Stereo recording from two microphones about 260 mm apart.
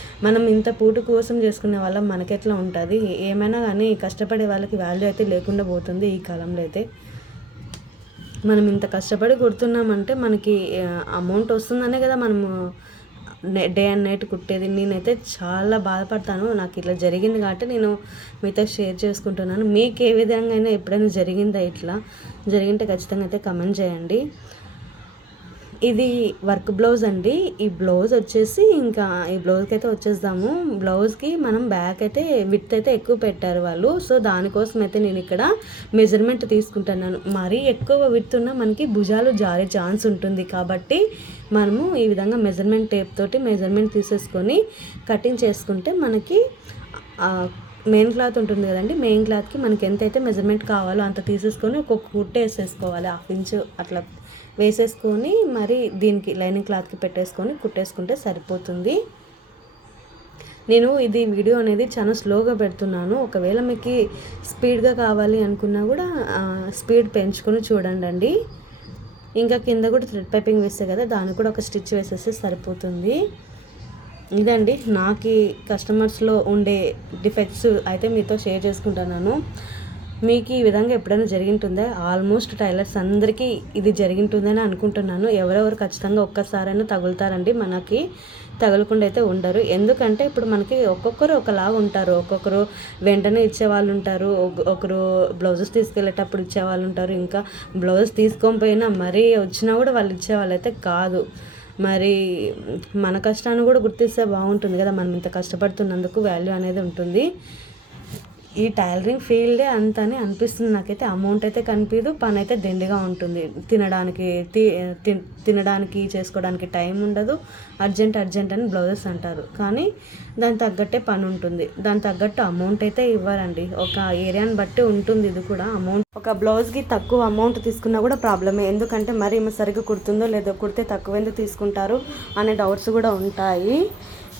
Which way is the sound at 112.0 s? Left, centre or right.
Right.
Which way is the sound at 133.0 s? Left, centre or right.
Centre.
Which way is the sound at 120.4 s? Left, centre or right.
Centre.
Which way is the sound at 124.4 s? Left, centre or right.
Centre.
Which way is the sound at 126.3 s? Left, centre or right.
Centre.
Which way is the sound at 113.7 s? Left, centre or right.
Centre.